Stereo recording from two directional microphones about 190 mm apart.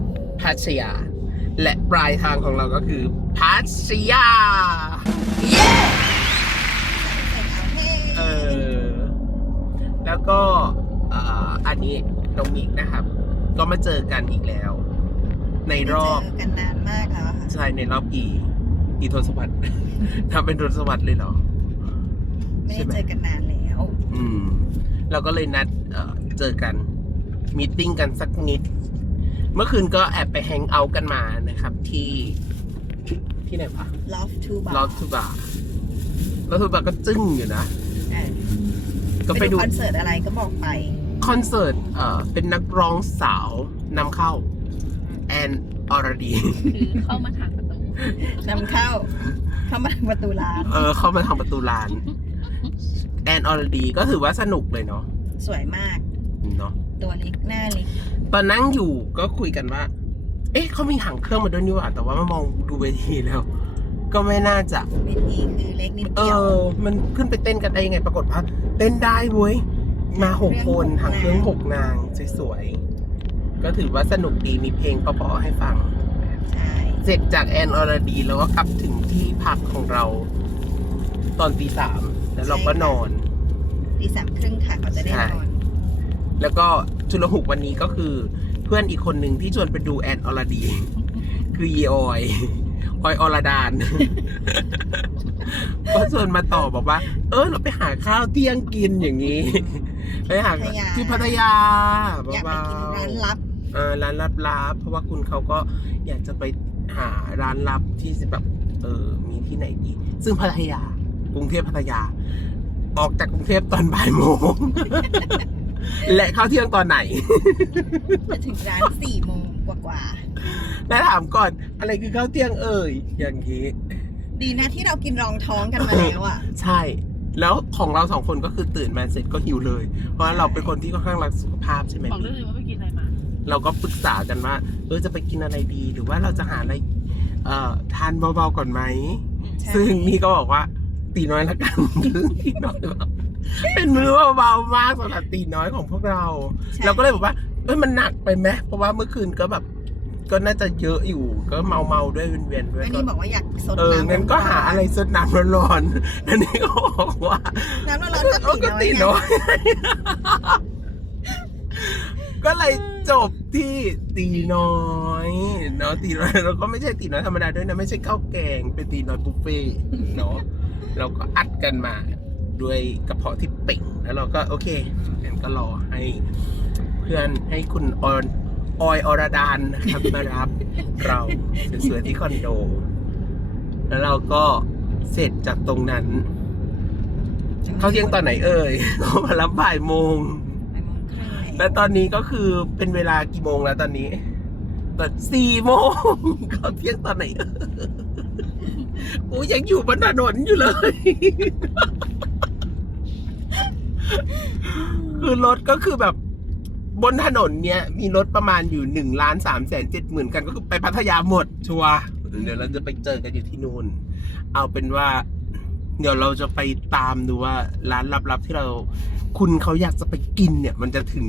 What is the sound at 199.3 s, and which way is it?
Speech, 10° left (ahead or behind).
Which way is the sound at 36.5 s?
15° left (ahead or behind).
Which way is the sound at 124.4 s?
25° right (ahead or behind).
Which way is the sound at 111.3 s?
15° left (ahead or behind).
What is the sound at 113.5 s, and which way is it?
Speech, 15° left (ahead or behind).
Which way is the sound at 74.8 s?
15° left (ahead or behind).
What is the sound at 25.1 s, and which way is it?
Speech, 10° left (ahead or behind).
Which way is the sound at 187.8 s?
5° left (ahead or behind).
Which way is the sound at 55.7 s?
20° right (ahead or behind).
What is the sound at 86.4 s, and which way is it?
Speech, 15° left (ahead or behind).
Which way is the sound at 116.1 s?
10° left (ahead or behind).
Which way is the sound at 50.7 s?
15° left (ahead or behind).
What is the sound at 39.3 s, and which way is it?
Speech, 10° left (ahead or behind).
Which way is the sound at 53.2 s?
15° left (ahead or behind).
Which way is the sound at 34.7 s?
15° left (ahead or behind).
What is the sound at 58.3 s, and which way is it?
Speech, 10° left (ahead or behind).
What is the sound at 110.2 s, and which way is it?
Speech, 15° left (ahead or behind).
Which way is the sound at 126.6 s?
10° left (ahead or behind).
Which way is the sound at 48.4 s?
20° right (ahead or behind).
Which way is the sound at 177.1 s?
10° left (ahead or behind).